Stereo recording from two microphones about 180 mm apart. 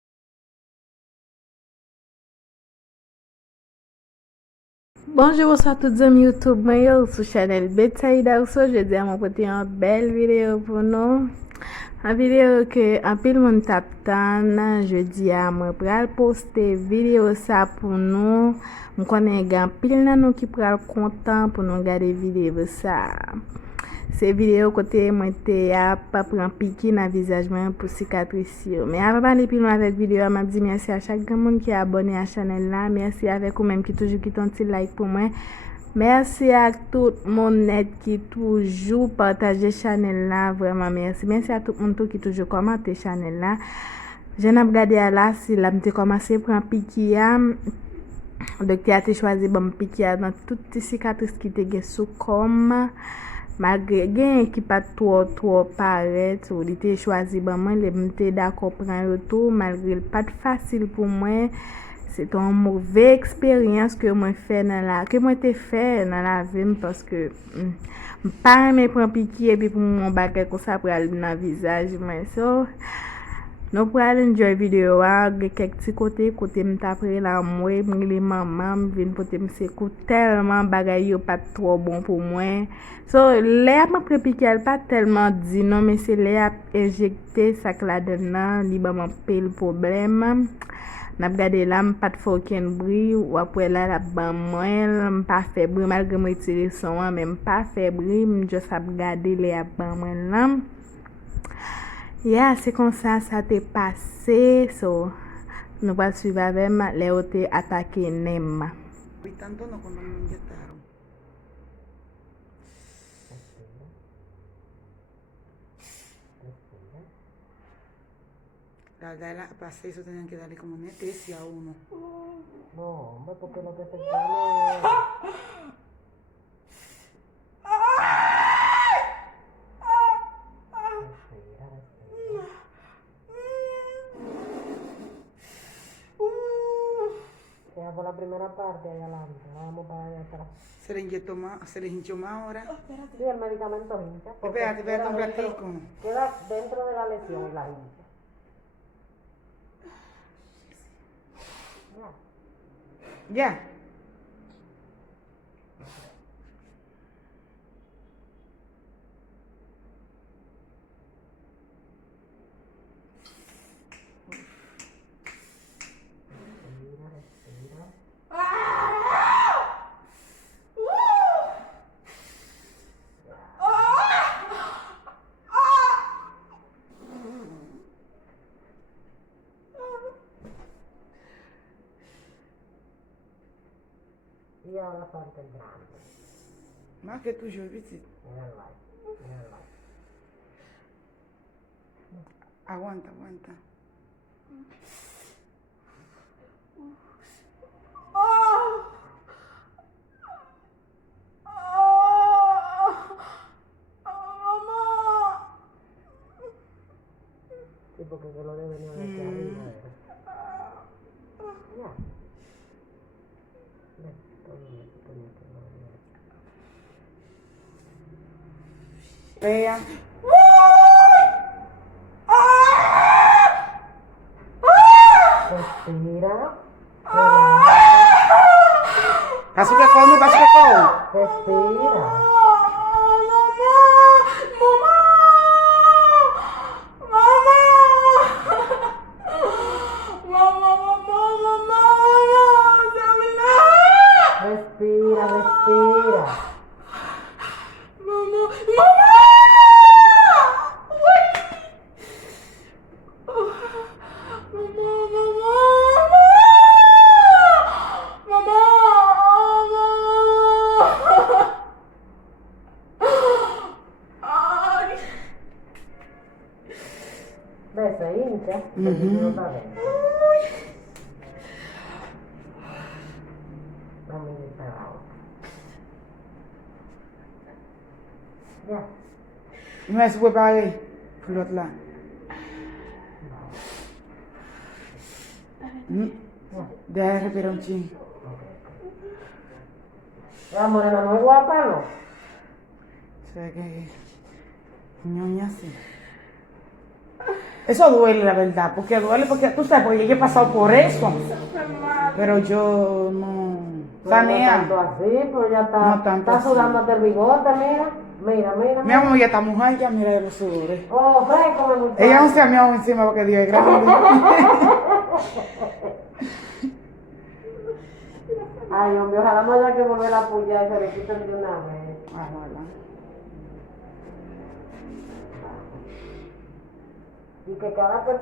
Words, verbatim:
Bonjour, bonsoir tout amis YouTube, moi sur channel Betsaï Darso. Je dis à mon côté une belle vidéo pour nous. Une vidéo que un pile monde taptan. Je dis à moi pral poster vidéo ça pour nous. On connaît gan pile nan nous qui pral content pour nous regarder vidéo ça. Ces vidéos côté moi te a pas prend piqué dans visage moi pour cicatrice. Mais avant d'aller plus loin avec vidéo, m'a dit merci à chaque monde qui est abonné à la chaîne là, merci avec vous même qui toujours qui ton petit like pour moi. Merci à tout le monde net qui toujours partage la chaîne là, vraiment merci. Merci à tout le monde qui toujours commente la chaîne là. Je n'ai regardé à là si là m'te commencé prendre piqué. Donc tu as choisi bon piqué dans toutes les cicatrices qui te gen sous comme malgré gen qui pas trop trop paraît, ou il était choisi ben moi les m'était d'accord prendre retour malgré pas facile pour moi. C'est une mauvaise expérience que moi fait dans la que moi t'ai fait dans la vie parce que mm, pas me prendre piqué et puis pour mon bagage comme ça pour aller dans visage mais so nous pour aller enjoy vidéo à quelques petits côtés côté m't'après là moi les maman vinn porter me secours tellement bagay pas trop bon pour moi. So l'air m'a piqué pas tellement dit non mais c'est l'air injecté ça que là dedans li ba pile problème. N'a regardé là pas de aucun bruit ou après là la ban moi pas fait bruit malgré moi tirer son même pas fait bruit juste regarder les ban moi là. Yeah, c'est comme ça ça t'est passé. So nous va suivre avec les autres attaquer Nem. Tanto no cuando me inyectaron. La verdad, para hacer eso tenían que darle como anestesia a uno. No, hombre, porque lo que te quiere... Esa fue la primera parte allá adelante, vamos para allá atrás. ¿Se le inyectó más? ¿Se le hinchó más ahora? Oh, sí, el medicamento hincha. Espérate, espérate un ratico. Queda dentro de la lesión y la hincha. Ya. Ya. Io ho la sorte grande. Ma anche tu ci vedi? Mira vai, mira vai. Aguanta, aguanta. Oh! Tipo che lo deve venire mm. a arrivare. Yeah. Beh, togliete, togliete, Pea. Respira. Kasih ke kau, kasih ke kau. Respira. Respira, respira. Mamma, mamma! Oh, mamma, mamma, mamma, mamma. Beh, sei inca? Mm-hmm. Non va bene. Dammi il però. Yeah. Mais se préparer pour l'autre là. Hmm. Derrière peroncini. La morena no es guapa, ¿no? Se ve que ñoña sí. Eso duele, la verdad, porque duele, porque tú sabes, porque yo he pasado por eso. Pero yo no. Sanea. No tanto así, pero ya está, no tanto está sudando hasta el bigote, mira. Mira, mira. Mi amor, ya esta mujer ya mira de los sudores. Oh, fresco, me gusta. Ella no se ha meado encima porque Dios es grande. Ay, hombre, ojalá no haya que volver a apoyar y se le quiten de una vez. Ah, ojalá. Y que cada persona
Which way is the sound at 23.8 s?
15° left (ahead or behind).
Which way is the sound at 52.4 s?
5° left (ahead or behind).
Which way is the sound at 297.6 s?
20° right (ahead or behind).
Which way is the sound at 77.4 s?
Centre (ahead or behind).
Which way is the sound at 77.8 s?
10° left (ahead or behind).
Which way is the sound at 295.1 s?
20° right (ahead or behind).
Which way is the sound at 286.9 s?
15° right (ahead or behind).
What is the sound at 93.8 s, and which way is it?
A woman's voice, 15° left (ahead or behind).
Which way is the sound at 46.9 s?
15° left (ahead or behind).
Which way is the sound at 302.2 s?
15° right (ahead or behind).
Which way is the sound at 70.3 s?
10° left (ahead or behind).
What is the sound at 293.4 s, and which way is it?
Speech, 15° right (ahead or behind).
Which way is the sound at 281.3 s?
15° right (ahead or behind).